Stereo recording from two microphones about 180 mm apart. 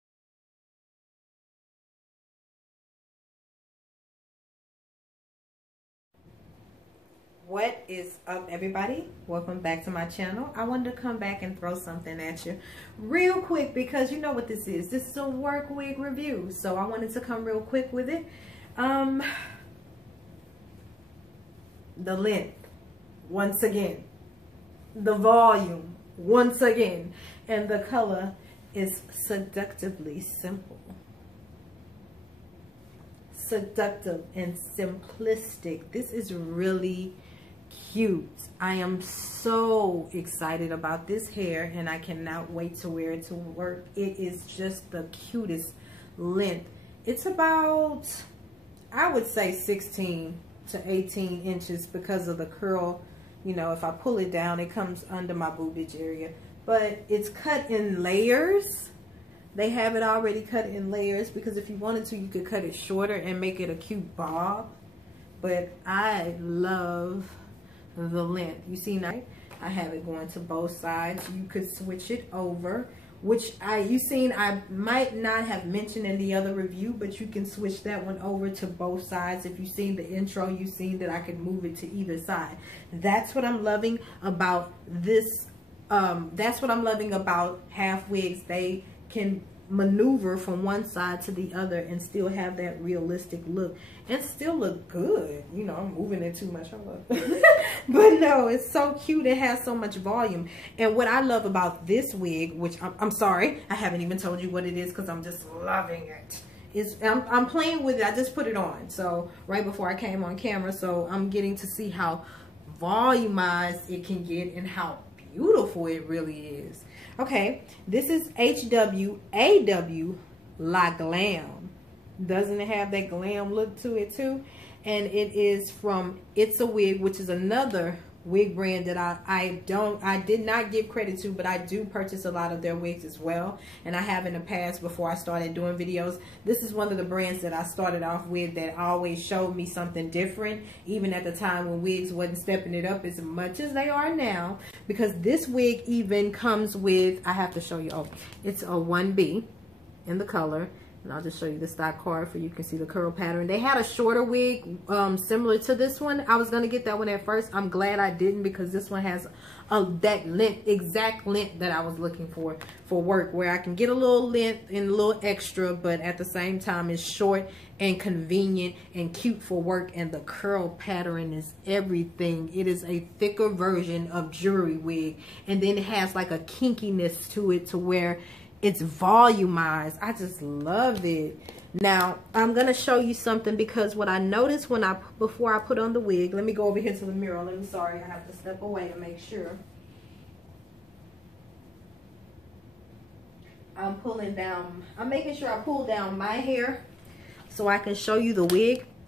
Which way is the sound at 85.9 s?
5° right (ahead or behind).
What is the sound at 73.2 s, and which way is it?
A woman's voice, 10° right (ahead or behind).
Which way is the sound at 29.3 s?
5° right (ahead or behind).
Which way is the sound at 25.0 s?
10° right (ahead or behind).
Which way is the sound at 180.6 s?
15° right (ahead or behind).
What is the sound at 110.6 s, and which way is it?
A woman's voice, centre (ahead or behind).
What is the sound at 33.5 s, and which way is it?
A woman's voice, 10° right (ahead or behind).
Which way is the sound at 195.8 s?
Centre (ahead or behind).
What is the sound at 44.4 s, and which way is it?
A woman's voice, 15° right (ahead or behind).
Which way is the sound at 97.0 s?
10° right (ahead or behind).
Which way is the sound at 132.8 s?
Centre (ahead or behind).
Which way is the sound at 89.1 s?
10° right (ahead or behind).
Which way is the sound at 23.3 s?
10° right (ahead or behind).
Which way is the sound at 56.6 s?
20° right (ahead or behind).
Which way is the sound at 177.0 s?
10° left (ahead or behind).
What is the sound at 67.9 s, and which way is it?
A woman's voice, 10° right (ahead or behind).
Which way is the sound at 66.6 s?
5° right (ahead or behind).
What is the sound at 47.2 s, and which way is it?
Child singing, 20° right (ahead or behind).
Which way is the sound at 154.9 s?
10° right (ahead or behind).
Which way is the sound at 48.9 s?
20° right (ahead or behind).